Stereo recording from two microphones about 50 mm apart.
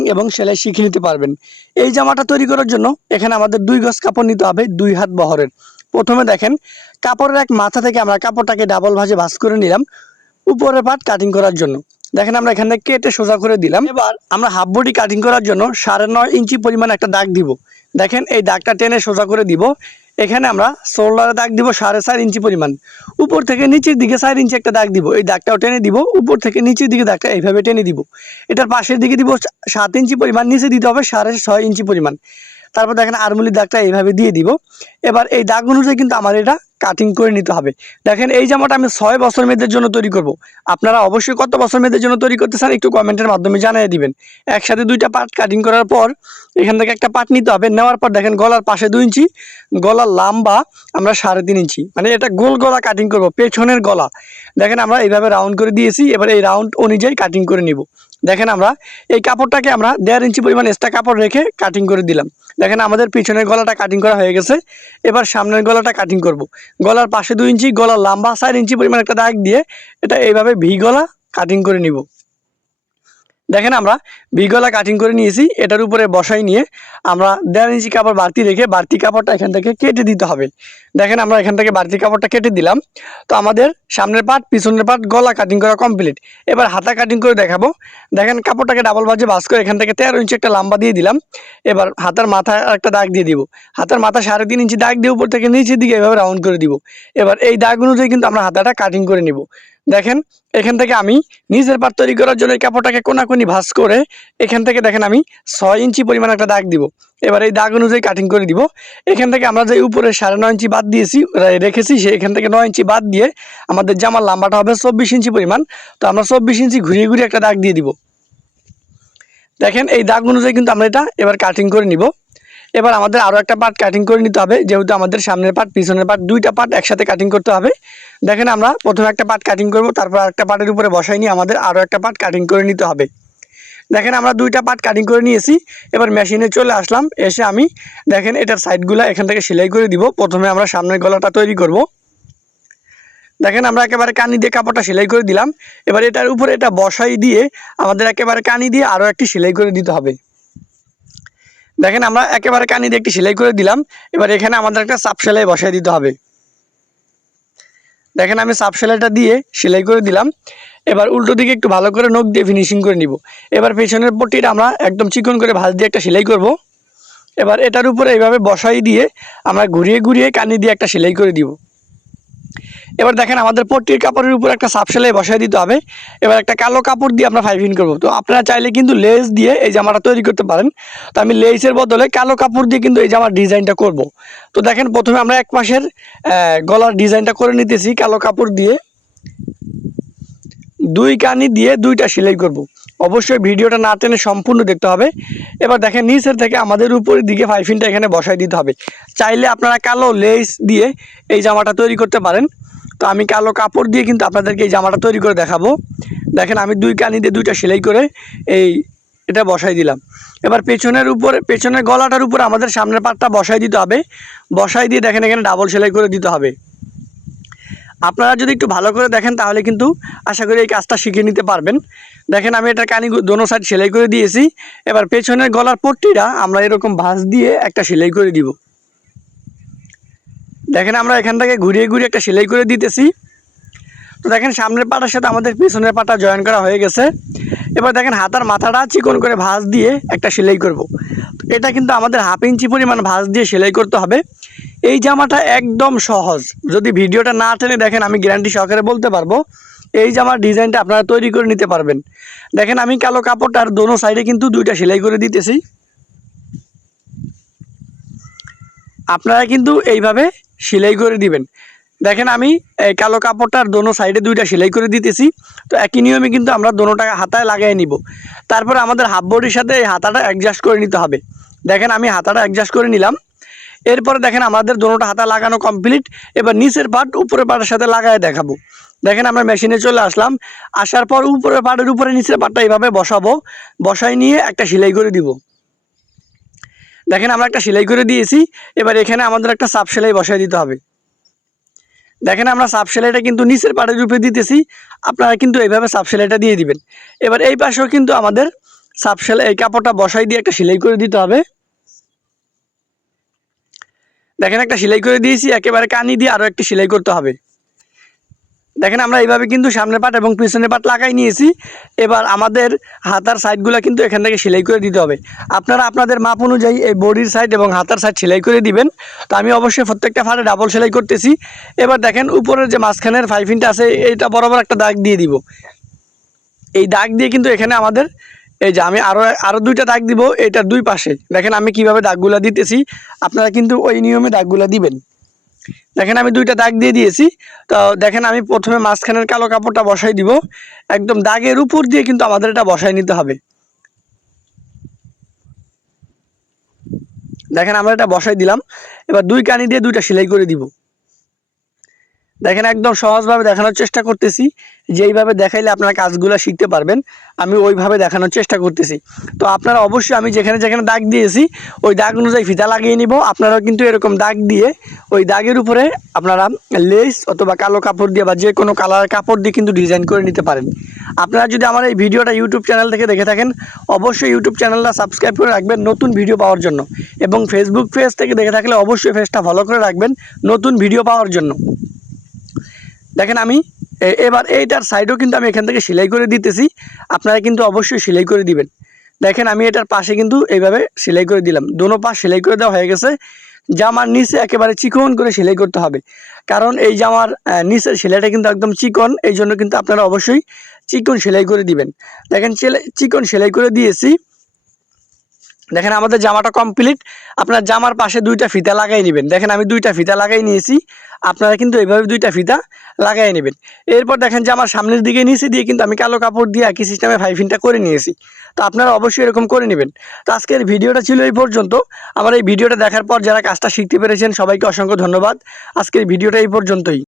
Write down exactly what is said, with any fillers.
এবং সেলাই শিখে নিতে পারবেন। এই জামাটা তৈরি করার জন্য এখানে আমাদের দুই গজ কাপড় নিতে হবে দুই হাত বহরের। প্রথমে দেখেন কাপড়ের এক মাথা থেকে আমরা কাপড়টাকে ডাবল ভাঁজে ভাঁজ করে নিলাম উপরের পার্ট কাটিং করার জন্য। দেখেন আমরা এখানে কেটে সোজা করে দিলাম। এবার আমরা হাফ বডি কাটিং করার জন্য সাড়ে নয় ইঞ্চি পরিমাণ একটা দাগ দিব। দেখেন এই দাগটা টেনে সোজা করে দিব। এখানে আমরা শোল্ডারে দাগ দিব সাড়ে চার ইঞ্চি পরিমাণ, উপর থেকে নিচের দিকে চার ইঞ্চি একটা দাগ দিব। এই দাগটাও টেনে দিব, উপর থেকে নিচের দিকে দাগটা এইভাবে টেনে দিব। এটার পাশের দিকে দিব সাত ইঞ্চি পরিমাণ, নিচে দিতে হবে সাড়ে ছয় ইঞ্চি পরিমাণ। তারপর দেখেন আরমুলির দাগটা এইভাবে দিয়ে দিব। এবার এই দাগ অনুযায়ী কিন্তু আমার এটা কাটিং করে নিতে হবে। দেখেন এই জামাটা আমি ছয় বছর মেয়েদের জন্য তৈরি করব। আপনারা অবশ্যই কত বছর মেয়েদের জন্য তৈরি করতে চান একটু কমেন্টের মাধ্যমে জানিয়ে দিবেন। একসাথে দুইটা পার্ট কাটিং করার পর এখান থেকে একটা পার্ট নিতে হবে। নেওয়ার পর দেখেন গলার পাশে দুই ইঞ্চি, গলার লম্বা আমরা সাড়ে তিন ইঞ্চি, মানে এটা গোল গলা কাটিং করব, পেছনের গলা। দেখেন আমরা এইভাবে রাউন্ড করে দিয়েছি। এবার এই রাউন্ড অনুযায়ী কাটিং করে নিব। দেখেন আমরা এই কাপড়টাকে আমরা দেড় ইঞ্চি পরিমাণ এক্সট্রা কাপড় রেখে কাটিং করে দিলাম। দেখেন আমাদের পিছনের গলাটা কাটিং করা হয়ে গেছে। এবার সামনের গলাটা কাটিং করব। গলার পাশে দুই ইঞ্চি, গলার লম্বা চার ইঞ্চি পরিমাণ একটা দাগ দিয়ে এটা এইভাবে ভি গলা কাটিং করে নিব। দেখেন আমরা ভি গলা কাটিং করে নিয়েছি। এটার উপরে বসাই নিয়ে আমরা দেড় ইঞ্চি কাপড় বাড়তি রেখে বাড়তি কাপড়টা এখান থেকে কেটে দিতে হবে। দেখেন আমরা এখান থেকে বাড়তি কাপড়টা কেটে দিলাম। তো আমাদের সামনের পার্ট পিছনের পার্ট গলা কাটিং করা কমপ্লিট। এবার হাতা কাটিং করে দেখাবো। দেখেন কাপড়টাকে ডাবল ভাঁজে ভাঁজ করে এখান থেকে তেরো ইঞ্চি একটা লম্বা দিয়ে দিলাম। এবার হাতার মাথা একটা দাগ দিয়ে দিব। হাতার মাথা সাড়ে তিন ইঞ্চি দাগ দিয়ে উপর থেকে নিচের দিকে এভাবে রাউন্ড করে দিব। এবার এই দাগ অনুযায়ী কিন্তু আমরা হাতাটা কাটিং করে নিব। দেখেন এখান থেকে আমি নিজের পার্ট তৈরি করার জন্য এই কাপড়টাকে কোনাকুনি ভাঁজ করে এখান থেকে দেখেন আমি ছয় ইঞ্চি পরিমাণ একটা দাগ দিব। এবার এই দাগ অনুযায়ী কাটিং করে দিব। এখান থেকে আমরা যে উপরে সাড়ে নয় ইঞ্চি বাদ দিয়েছি রেখেছি সে এখান থেকে নয় ইঞ্চি বাদ দিয়ে আমাদের জামার লম্বাটা হবে চব্বিশ ইঞ্চি পরিমাণ। তো আমরা চব্বিশ ইঞ্চি ঘুরিয়ে ঘুরিয়ে একটা দাগ দিয়ে দিব। দেখেন এই দাগ অনুযায়ী কিন্তু আমরা এটা এবার কাটিং করে নিব। এবার আমাদের আরও একটা পার্ট কাটিং করে নিতে হবে, যেহেতু আমাদের সামনের পার্ট পিছনের পার্ট দুইটা পার্ট একসাথে কাটিং করতে হবে। দেখেন আমরা প্রথমে একটা পার্ট কাটিং করব, তারপর আরেকটা পার্টের উপরে বসাই নিয়ে আমাদের আরও একটা পার্ট কাটিং করে নিতে হবে। দেখেন আমরা দুইটা পার্ট কাটিং করে নিয়েছি। এবার মেশিনে চলে আসলাম। এসে আমি দেখেন এটার সাইডগুলো এখান থেকে সেলাই করে দিব। প্রথমে আমরা সামনের গলাটা তৈরি করব। দেখেন আমরা একেবারে কানি দিয়ে কাপড়টা সেলাই করে দিলাম। এবার এটার উপরে এটা বসাই দিয়ে আমাদের একেবারে কানি দিয়ে আরও একটি সেলাই করে দিতে হবে। দেখেন আমরা একেবারে কানি দিয়ে একটি সেলাই করে দিলাম। এবার এখানে আমাদের একটা চাপ সেলাই বসাই দিতে হবে। দেখেন আমি চাপ সেলাইটা দিয়ে সেলাই করে দিলাম। এবার উল্টো দিকে একটু ভালো করে নখ দিয়ে ফিনিশিং করে নিব। এবার পেছনের পট্টিটা আমরা একদম চিকন করে ভাঁজ দিয়ে একটা সেলাই করব। এবার এটার উপরে এইভাবে বসাই দিয়ে আমরা ঘুরিয়ে ঘুরিয়ে কানি দিয়ে একটা সেলাই করে দিব। এবার দেখেন আমাদের পট্টির কাপড়ের উপর একটা চাপ সেলাই বসাই দিতে হবে। এবার একটা কালো কাপড় দিয়ে আমরা পাইপিং করব। তো আপনারা চাইলে কিন্তু লেস দিয়ে এই জামাটা তৈরি করতে পারেন। তো আমি লেসের বদলে কালো কাপড় দিয়ে কিন্তু এই জামার ডিজাইনটা করব। তো দেখেন প্রথমে আমরা এক পাশের গলার ডিজাইনটা করে নিতেছি কালো কাপড় দিয়ে। দুই কানি দিয়ে দুইটা সেলাই করব। অবশ্যই ভিডিওটা না টেনে সম্পূর্ণ দেখতে হবে। এবার দেখেন নিচের থেকে আমাদের উপরের দিকে পাইপিংটা এখানে বসাই দিতে হবে। চাইলে আপনারা কালো লেস দিয়ে এই জামাটা তৈরি করতে পারেন। তো আমি কালো কাপড় দিয়ে কিন্তু আপনাদেরকে এই জামাটা তৈরি করে দেখাবো। দেখেন আমি দুই কানি দিয়ে দুইটা সেলাই করে এই এটা বসাই দিলাম। এবার পেছনের উপরে পেছনের গলাটার উপরে আমাদের সামনের পাটটা বসাই দিতে হবে। বসাই দিয়ে দেখেন এখানে ডাবল সেলাই করে দিতে হবে। আপনারা যদি একটু ভালো করে দেখেন তাহলে কিন্তু আশা করি এই কাজটা শিখে নিতে পারবেন। দেখেন আমি এটার কানি দোনো সাইড সেলাই করে দিয়েছি। এবার পেছনের গলার পট্টিটা আমরা এরকম ভাঁজ দিয়ে একটা সেলাই করে দিব। দেখেন আমরা এখান থেকে ঘুরিয়ে ঘুরিয়ে একটা সেলাই করে দিতেছি। তো দেখেন সামনের পাটার সাথে আমাদের পিছনের পাটা জয়েন করা হয়ে গেছে। এবার দেখেন হাতার মাথাটা চিকন করে ভাঁজ দিয়ে একটা সেলাই করব। তো এটা কিন্তু আমাদের হাফ ইঞ্চি পরিমাণ ভাঁজ দিয়ে সেলাই করতে হবে। এই জামাটা একদম সহজ, যদি ভিডিওটা না টেনে দেখেন আমি গ্যারান্টি সহকারে বলতে পারবো এই জামার ডিজাইনটা আপনারা তৈরি করে নিতে পারবেন। দেখেন আমি কালো কাপড়টার দোনো সাইডে কিন্তু দুইটা সেলাই করে দিতেছি। আপনারা কিন্তু এইভাবে সেলাই করে দিবেন। দেখেন আমি এই কালো কাপড়টার দোনো সাইডে দুইটা সেলাই করে দিতেছি। তো একই নিয়মে কিন্তু আমরা দোনোটা হাতায় লাগিয়ে নিব। তারপরে আমাদের হাফ বডির সাথে এই হাতাটা অ্যাডজাস্ট করে নিতে হবে। দেখেন আমি হাতাটা অ্যাডজাস্ট করে নিলাম। এরপরে দেখেন আমাদের দোনোটা হাতা লাগানো কমপ্লিট। এবার নিচের পার্ট উপরের পার্টের সাথে লাগায় দেখাবো। দেখেন আমরা মেশিনে চলে আসলাম। আসার পর উপরের পার্টের উপরে নিচের পার্টটা এইভাবে বসাবো। বসাই নিয়ে একটা সেলাই করে দিব। দেখেন আমরা একটা সেলাই করে দিয়েছি। এবার এখানে আমাদের একটা সাপ সেলাই বসাই দিতে হবে। দেখেন আমরা সাপ সেলাইটা কিন্তু নিচের পাড়ের উপরে দিতেছি। আপনারা কিন্তু এইভাবে সাপ সেলাইটা দিয়ে দিবেন। এবার এই পাশেও কিন্তু আমাদের সাপ সেলাই এই কাপড়টা বসাই দিয়ে একটা সেলাই করে দিতে হবে। দেখেন একটা সেলাই করে দিয়েছি, একেবারে কানি দিয়ে আরও একটি সেলাই করতে হবে। দেখেন আমরা এইভাবে কিন্তু সামনের পাট এবং পিছনের পাট লাগাই নিয়েছি। এবার আমাদের হাতার সাইডগুলো কিন্তু এখান থেকে সেলাই করে দিতে হবে। আপনারা আপনাদের মাপ অনুযায়ী এই বডির সাইড এবং হাতার সাইড সেলাই করে দিবেন। তো আমি অবশ্যই প্রত্যেকটা ফাটে ডাবল সেলাই করতেছি। এবার দেখেন উপরের যে মাঝখানের ফাইভ ইঞ্চ আছে এইটা বরাবর একটা দাগ দিয়ে দিব। এই দাগ দিয়ে কিন্তু এখানে আমাদের এই যে আমি আরও আরও দুইটা দাগ দিব এইটার দুই পাশে। দেখেন আমি কিভাবে দাগগুলো দিতেছি, আপনারা কিন্তু ওই নিয়মে দাগগুলো দিবেন। দেখেন আমি দুইটা দাগ দিয়ে দিয়েছি। তো দেখেন আমি প্রথমে মাঝখানের কালো কাপড়টা বসাই দিব। একদম দাগের উপর দিয়ে কিন্তু আমাদের এটা বসাই নিতে হবে। দেখেন আমরা এটা বসাই দিলাম। এবার দুই কানি দিয়ে দুইটা সেলাই করে দিব। দেখেন একদম সহজভাবে দেখানোর চেষ্টা করতেছি। যেইভাবে দেখাইলে আপনারা কাজগুলো শিখতে পারবেন, আমি ওইভাবে দেখানোর চেষ্টা করতেছি। তো আপনারা অবশ্যই আমি যেখানে যেখানে দাগ দিয়েছি ওই দাগ অনুযায়ী ফিতা লাগিয়ে নিব। আপনারাও কিন্তু এরকম দাগ দিয়ে ওই দাগের উপরে আপনারা লেস অথবা কালো কাপড় দিয়ে বা যে কোনো কালার কাপড় দিয়ে কিন্তু ডিজাইন করে নিতে পারেন। আপনারা যদি আমার এই ভিডিওটা ইউটিউব চ্যানেল থেকে দেখে থাকেন অবশ্যই ইউটিউব চ্যানেলটা সাবস্ক্রাইব করে রাখবেন নতুন ভিডিও পাওয়ার জন্য, এবং ফেসবুক পেজ থেকে দেখে থাকলে অবশ্যই পেজটা ফলো করে রাখবেন নতুন ভিডিও পাওয়ার জন্য। দেখেন আমি এবার এইটার সাইডও কিন্তু আমি এখান থেকে সেলাই করে দিতেছি। আপনারা কিন্তু অবশ্যই সেলাই করে দিবেন। দেখেন আমি এটার পাশে কিন্তু এইভাবে সেলাই করে দিলাম। দোনো পাশ সেলাই করে দেওয়া হয়ে গেছে। জামার নিচে একেবারে চিকন করে সেলাই করতে হবে, কারণ এই জামার নিচের সেলাইটা কিন্তু একদম চিকন, এই জন্য কিন্তু আপনারা অবশ্যই চিকন সেলাই করে দিবেন। দেখেন চিকন সেলাই করে দিয়েছি। দেখেন আমাদের জামাটা কমপ্লিট। আপনার জামার পাশে দুইটা ফিতা লাগাই নেবেন। দেখেন আমি দুইটা ফিতা লাগাই নিয়েছি। আপনারা কিন্তু এইভাবে দুইটা ফিতা লাগাই নেবেন। এরপর দেখেন জামার সামনের দিকে নিচে দিয়ে কিন্তু আমি কালো কাপড় দিয়ে একই সিস্টেমে ফাইভিংটা করে নিয়েছি। তো আপনারা অবশ্যই এরকম করে নেবেন। তো আজকের ভিডিওটা ছিল এই পর্যন্ত। আমার এই ভিডিওটা দেখার পর যারা কাজটা শিখতে পেরেছেন সবাইকে অসংখ্য ধন্যবাদ। আজকের ভিডিওটা এই পর্যন্তই।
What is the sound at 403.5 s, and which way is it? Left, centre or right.
Speech, left.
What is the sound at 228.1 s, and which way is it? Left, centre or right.
Speech, centre.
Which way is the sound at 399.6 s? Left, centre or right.
Left.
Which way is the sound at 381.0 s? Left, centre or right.
Left.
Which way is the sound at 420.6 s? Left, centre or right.
Left.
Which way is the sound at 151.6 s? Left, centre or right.
Centre.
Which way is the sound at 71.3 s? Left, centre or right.
Left.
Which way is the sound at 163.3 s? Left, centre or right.
Left.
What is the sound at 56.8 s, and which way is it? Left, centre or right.
Speech, left.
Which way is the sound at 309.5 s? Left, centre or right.
Centre.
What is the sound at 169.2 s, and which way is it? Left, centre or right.
Speech, left.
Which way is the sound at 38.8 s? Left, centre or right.
Centre.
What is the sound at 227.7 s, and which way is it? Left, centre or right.
Speech, left.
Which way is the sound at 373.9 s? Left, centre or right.
Left.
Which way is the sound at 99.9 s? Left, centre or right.
Centre.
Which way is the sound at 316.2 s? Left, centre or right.
Left.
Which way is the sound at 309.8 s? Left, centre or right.
Left.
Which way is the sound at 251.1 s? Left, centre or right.
Left.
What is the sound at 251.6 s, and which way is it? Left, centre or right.
Speech, left.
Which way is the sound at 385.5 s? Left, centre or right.
Left.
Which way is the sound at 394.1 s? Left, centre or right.
Left.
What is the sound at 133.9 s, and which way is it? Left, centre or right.
Speech, left.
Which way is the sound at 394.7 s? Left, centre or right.
Left.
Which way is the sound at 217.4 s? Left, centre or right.
Left.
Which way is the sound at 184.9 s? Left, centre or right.
Centre.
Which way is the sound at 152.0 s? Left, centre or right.
Centre.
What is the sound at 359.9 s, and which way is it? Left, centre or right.
Speech, left.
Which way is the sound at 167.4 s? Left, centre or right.
Left.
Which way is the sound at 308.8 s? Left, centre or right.
Left.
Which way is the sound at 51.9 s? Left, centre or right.
Left.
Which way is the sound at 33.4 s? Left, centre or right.
Left.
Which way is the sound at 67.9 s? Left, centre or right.
Left.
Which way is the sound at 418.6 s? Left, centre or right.
Left.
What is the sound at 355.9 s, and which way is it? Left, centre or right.
Speech, left.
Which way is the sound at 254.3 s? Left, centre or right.
Centre.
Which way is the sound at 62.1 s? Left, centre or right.
Centre.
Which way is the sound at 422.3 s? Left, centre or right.
Centre.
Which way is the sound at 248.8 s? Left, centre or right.
Left.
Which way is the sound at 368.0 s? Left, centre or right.
Left.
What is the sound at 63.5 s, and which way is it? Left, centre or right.
Speech, left.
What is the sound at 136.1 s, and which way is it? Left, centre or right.
Speech, left.